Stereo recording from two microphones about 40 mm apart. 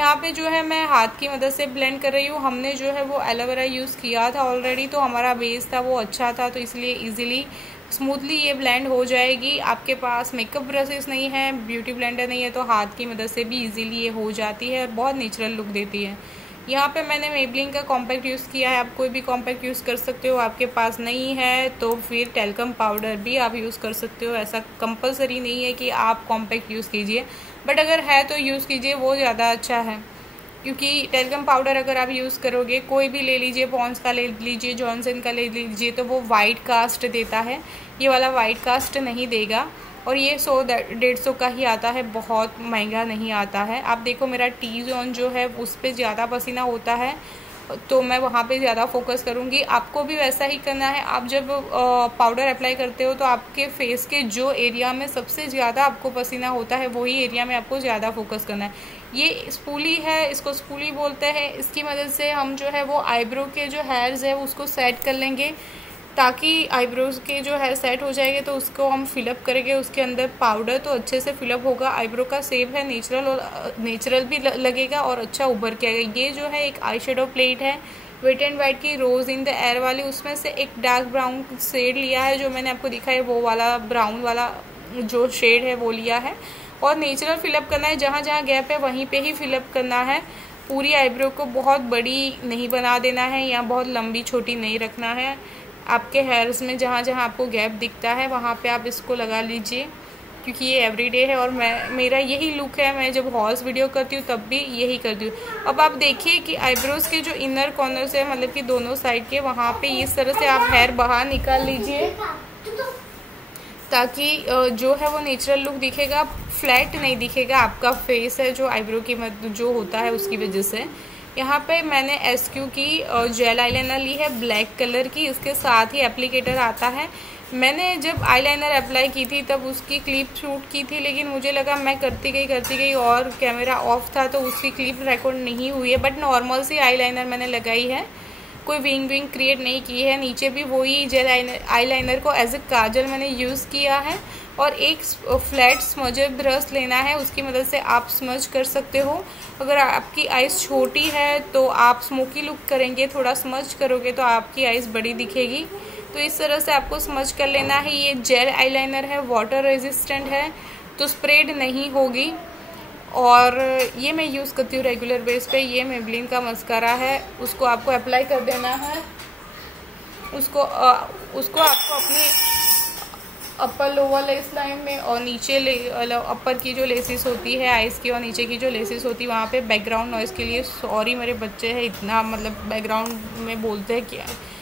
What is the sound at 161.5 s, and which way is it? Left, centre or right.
A woman's voice, centre.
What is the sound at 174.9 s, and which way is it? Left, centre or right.
A woman's voice, right.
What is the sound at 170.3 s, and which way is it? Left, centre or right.
Speech, centre.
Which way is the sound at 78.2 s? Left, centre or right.
Right.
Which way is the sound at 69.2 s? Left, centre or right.
Centre.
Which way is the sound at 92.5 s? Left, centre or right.
Centre.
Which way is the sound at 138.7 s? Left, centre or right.
Centre.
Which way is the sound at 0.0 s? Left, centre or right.
Centre.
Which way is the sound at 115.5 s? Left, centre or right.
Centre.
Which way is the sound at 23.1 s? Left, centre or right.
Centre.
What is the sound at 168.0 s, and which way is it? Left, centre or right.
Speech, right.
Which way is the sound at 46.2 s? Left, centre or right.
Centre.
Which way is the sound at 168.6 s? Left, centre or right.
Right.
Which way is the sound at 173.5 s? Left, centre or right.
Right.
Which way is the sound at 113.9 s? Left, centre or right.
Centre.